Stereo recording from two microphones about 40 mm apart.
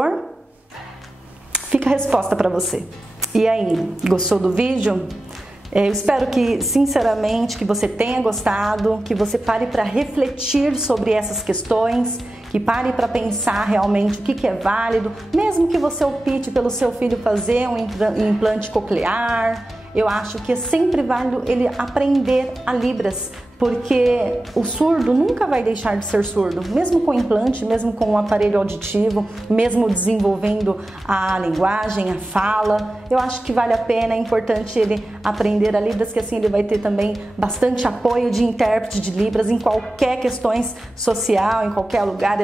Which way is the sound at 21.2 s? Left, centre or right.
Centre.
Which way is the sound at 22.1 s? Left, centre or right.
Centre.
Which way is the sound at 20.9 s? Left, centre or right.
Centre.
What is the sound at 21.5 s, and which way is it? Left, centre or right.
A woman's voice, right.